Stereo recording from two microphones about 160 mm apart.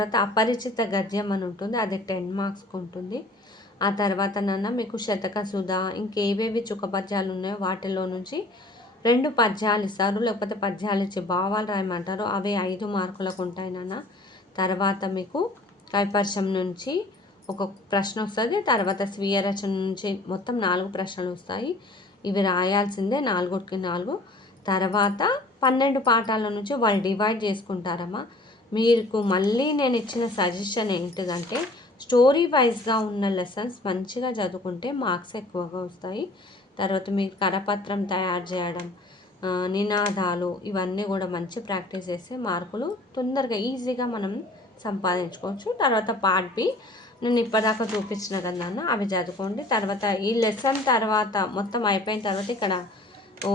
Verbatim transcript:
తర్వాత అపరిచిత గద్యం అని ఉంటుంది, అది టెన్ మార్క్స్కి ఉంటుంది. ఆ తర్వాత నాన్న మీకు శతక సుధ ఇంకేవేవి చుక్క పద్యాలు ఉన్నాయో వాటిలో నుంచి రెండు పద్యాలు ఇస్తారు, లేకపోతే పద్యాలు ఇచ్చి భావాలు రాయమంటారు, అవి ఐదు మార్కులకు ఉంటాయి నాన్న. తర్వాత మీకు కైపర్శం నుంచి ఒక ప్రశ్న వస్తుంది, తర్వాత స్వీయ రచన నుంచి మొత్తం నాలుగు ప్రశ్నలు వస్తాయి, ఇవి రాయాల్సిందే నాలుగుకి నాలుగు. తర్వాత పన్నెండు పాఠాల నుంచి వాళ్ళు డివైడ్ చేసుకుంటారమ్మా. మీకు మళ్ళీ నేను ఇచ్చిన సజెషన్ ఏంటిదంటే స్టోరీ వైజ్గా ఉన్న లెసన్స్ మంచిగా చదువుకుంటే మార్క్స్ ఎక్కువగా వస్తాయి. తర్వాత మీకు కరపత్రం తయారు చేయడం, నినాదాలు ఇవన్నీ కూడా మంచి ప్రాక్టీస్ చేస్తే మార్కులు తొందరగా ఈజీగా మనం సంపాదించుకోవచ్చు. తర్వాత పార్ట్ బి నేను ఇప్పటిదాకా చూపించిన కదా అవి చదువుకోండి. తర్వాత ఈ లెసన్ తర్వాత మొత్తం అయిపోయిన తర్వాత ఇక్కడ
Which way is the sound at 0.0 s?
25° left (ahead or behind).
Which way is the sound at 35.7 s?
30° left (ahead or behind).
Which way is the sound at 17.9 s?
25° left (ahead or behind).